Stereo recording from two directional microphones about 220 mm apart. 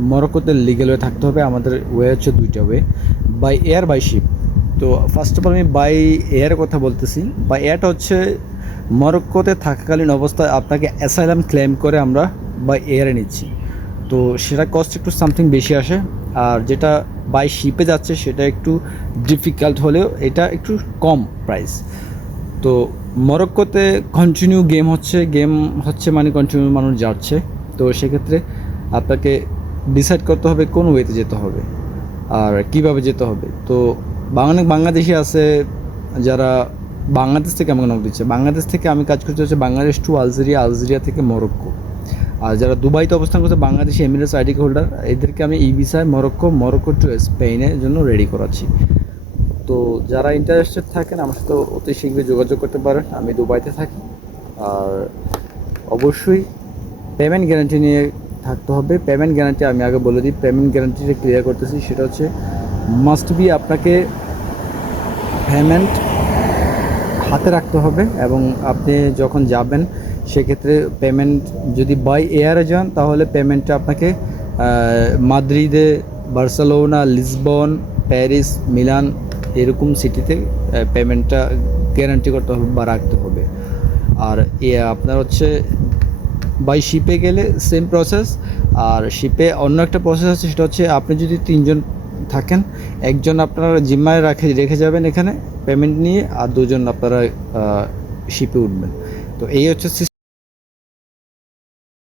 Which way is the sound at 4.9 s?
10° right (ahead or behind).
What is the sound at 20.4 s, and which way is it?
Speech, 5° right (ahead or behind).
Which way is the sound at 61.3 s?
10° right (ahead or behind).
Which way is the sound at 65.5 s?
25° left (ahead or behind).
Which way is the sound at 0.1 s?
20° right (ahead or behind).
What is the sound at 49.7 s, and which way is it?
Speech, 5° right (ahead or behind).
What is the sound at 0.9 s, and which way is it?
Speech, 10° right (ahead or behind).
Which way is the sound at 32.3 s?
15° right (ahead or behind).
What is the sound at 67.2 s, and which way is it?
Speech, 10° right (ahead or behind).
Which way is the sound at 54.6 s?
10° right (ahead or behind).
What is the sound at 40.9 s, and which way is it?
Speech, 10° right (ahead or behind).